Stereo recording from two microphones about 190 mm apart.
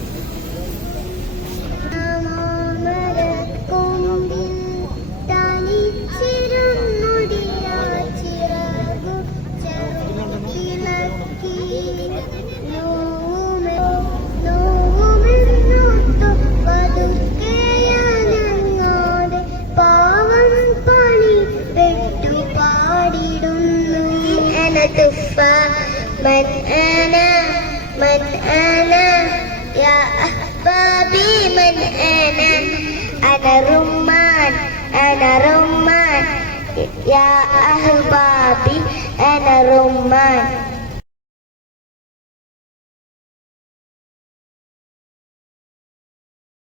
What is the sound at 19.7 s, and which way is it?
Child singing, 65° left (ahead or behind).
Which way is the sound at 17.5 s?
65° left (ahead or behind).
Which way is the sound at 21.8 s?
65° left (ahead or behind).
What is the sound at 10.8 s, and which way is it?
Child singing, 65° left (ahead or behind).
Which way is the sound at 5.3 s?
65° left (ahead or behind).